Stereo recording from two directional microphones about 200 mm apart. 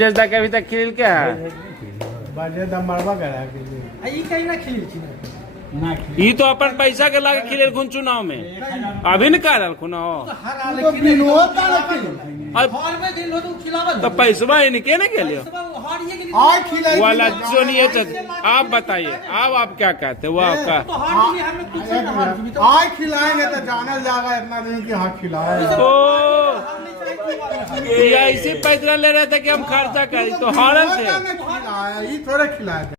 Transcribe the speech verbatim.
বাজার দাম কবিতা খিলিল কে বাজার দাম মারবা करा के ई कहीं ना खिलिल छी ना ई तो अपन पैसा के लागे खिलिल गुन चुनाव में अभी निकालल खुना हो तो बिन होता ना हर में दिन तो खिलावत तो पैसा इनके ने के लियो आज खिलाई वाला सुनिए आप बताइए अब आप क्या कहते हो वो का तो हर दिन हमें कुछ आज खिलाएंगे तो जानल जाएगा इतना नहीं कि हाथ खिलाए तो ये ऐसे पैसा ले रहे थे कि हम खर्चा करें तो हारल थे ये थोड़ा खिलाए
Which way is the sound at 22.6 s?
15° left (ahead or behind).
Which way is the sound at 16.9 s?
35° left (ahead or behind).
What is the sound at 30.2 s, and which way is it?
A man's voice, 35° left (ahead or behind).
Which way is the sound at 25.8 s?
35° left (ahead or behind).